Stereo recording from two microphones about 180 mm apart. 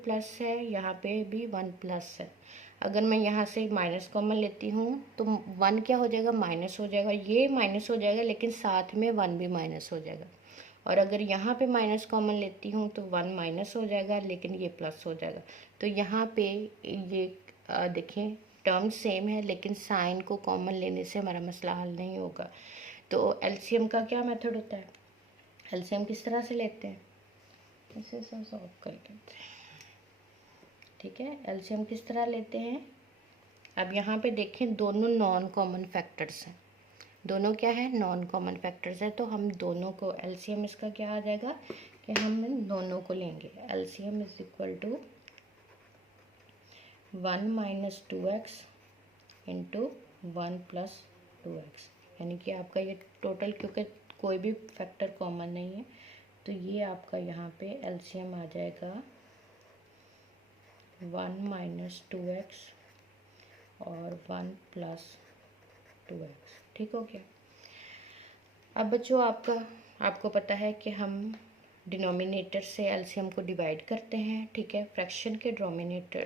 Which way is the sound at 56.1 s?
35° right (ahead or behind).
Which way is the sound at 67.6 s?
40° right (ahead or behind).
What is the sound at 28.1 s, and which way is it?
A woman's voice, 30° right (ahead or behind).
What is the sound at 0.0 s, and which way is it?
A woman's voice, 40° right (ahead or behind).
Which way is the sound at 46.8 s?
35° right (ahead or behind).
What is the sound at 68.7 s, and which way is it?
A woman's voice, 30° right (ahead or behind).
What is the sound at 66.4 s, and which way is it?
Speech, 35° right (ahead or behind).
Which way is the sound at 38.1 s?
45° right (ahead or behind).